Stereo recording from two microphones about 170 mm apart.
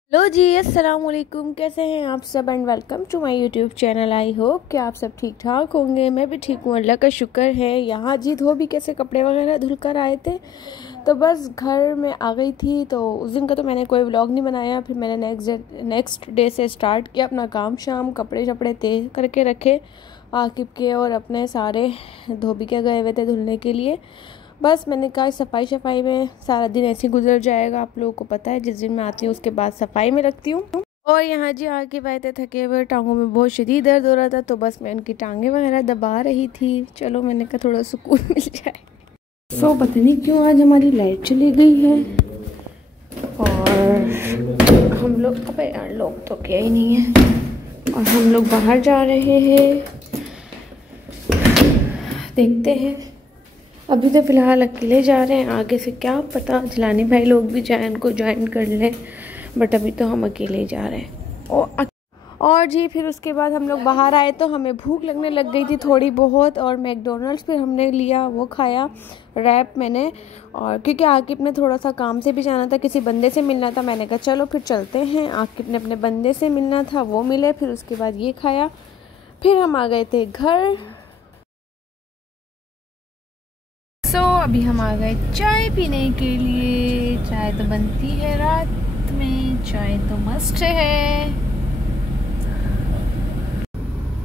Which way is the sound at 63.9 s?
30° left (ahead or behind).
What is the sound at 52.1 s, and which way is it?
A woman's voice, centre (ahead or behind).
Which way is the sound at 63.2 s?
15° left (ahead or behind).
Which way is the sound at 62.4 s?
35° left (ahead or behind).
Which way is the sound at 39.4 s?
10° left (ahead or behind).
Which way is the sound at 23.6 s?
35° left (ahead or behind).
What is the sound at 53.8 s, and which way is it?
A woman's voice, 25° right (ahead or behind).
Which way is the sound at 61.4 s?
10° left (ahead or behind).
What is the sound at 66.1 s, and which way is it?
A woman's voice, 40° left (ahead or behind).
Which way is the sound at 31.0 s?
55° left (ahead or behind).